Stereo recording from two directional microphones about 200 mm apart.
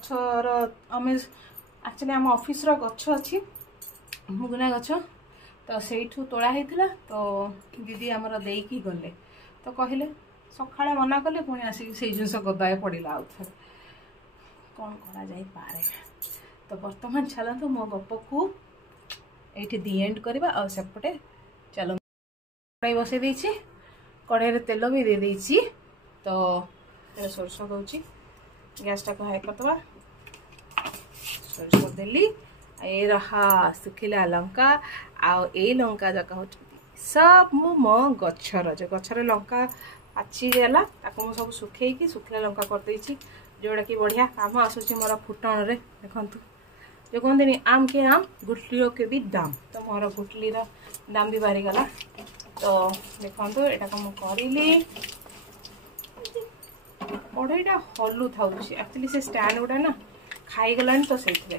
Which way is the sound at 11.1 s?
5° left (ahead or behind).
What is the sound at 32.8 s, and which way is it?
A woman's voice, 65° right (ahead or behind).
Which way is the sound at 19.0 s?
5° left (ahead or behind).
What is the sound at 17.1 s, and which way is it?
Speech, centre (ahead or behind).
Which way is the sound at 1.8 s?
10° left (ahead or behind).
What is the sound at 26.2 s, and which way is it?
Speech, 30° right (ahead or behind).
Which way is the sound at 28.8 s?
60° right (ahead or behind).